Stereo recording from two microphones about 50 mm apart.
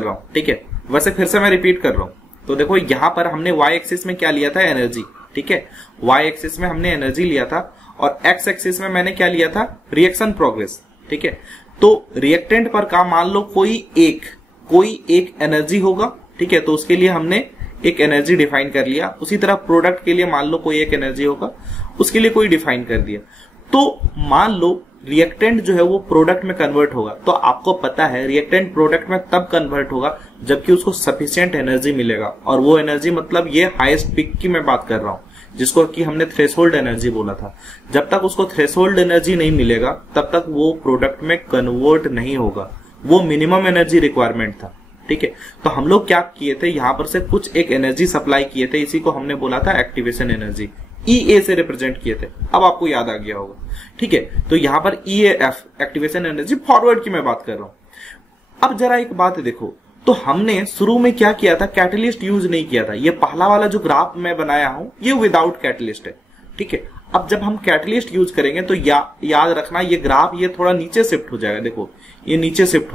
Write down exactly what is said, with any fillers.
ठीक है। वैसे फिर से मैं रिपीट कर रहा हूं, तो देखो यहां पर हमने वाई एक्सिस में क्या लिया था, एनर्जी, ठीक है। वाई एक्सिस में हमने एनर्जी लिया था और एक्स एक्सिस में मैंने क्या लिया था, रिएक्शन प्रोग्रेस, ठीक है। तो रिएक्टेंट पर का मान लो कोई एक कोई एक एनर्जी होगा, ठीक है, तो उसके लिए हमने एक एनर्जी डिफाइन कर लिया। उसी तरह प्रोडक्ट के लिए मान लो कोई एक एनर्जी होगा, उसके लिए कोई डिफाइन कर दिया। तो मान लो रिएक्टेंट जो है वो प्रोडक्ट में कन्वर्ट होगा, तो आपको पता है रिएक्टेंट प्रोडक्ट में तब कन्वर्ट होगा जबकि उसको सफिशिएंट एनर्जी मिलेगा। और वो एनर्जी मतलब ये हाईएस्ट पीक की मैं बात कर रहा हूं, जिसको कि हमने थ्रेशोल्ड एनर्जी बोला था। जब तक उसको थ्रेशोल्ड एनर्जी नहीं मिलेगा तब तक वो प्रोडक्ट में कन्वर्ट नहीं होगा। वो मिनिमम एनर्जी रिक्वायरमेंट था, ठीक है। तो हम लोग क्या किए थे, यहां पर से कुछ एक एनर्जी सप्लाई किए थे, इसी को हमने बोला था एक्टिवेशन एनर्जी, ई ए से रिप्रेजेंट किए थे। अब आपको याद आ गया होगा, ठीक है। तो यहां पर ई A F activation energy forward की मैं बात कर रहा हूं। अब जरा एक बात देखो, तो हमने शुरू में क्या किया था, कैटलिस्ट यूज नहीं किया था। ये पहला वाला जो ग्राफ मैं बनाया हूं ये विदाउट कैटलिस्ट है, ठीक है। अब जब हम कैटलिस्ट यूज करेंगे तो या, याद रखना ये ग्राफ ये थोड़ा नीचे शिफ्ट हो जाएगा। देखो ये नीचे शिफ्ट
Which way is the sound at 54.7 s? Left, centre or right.
Centre.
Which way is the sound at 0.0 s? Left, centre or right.
Centre.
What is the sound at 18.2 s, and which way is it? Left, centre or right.
Speech, centre.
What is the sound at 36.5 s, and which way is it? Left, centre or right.
Speech, centre.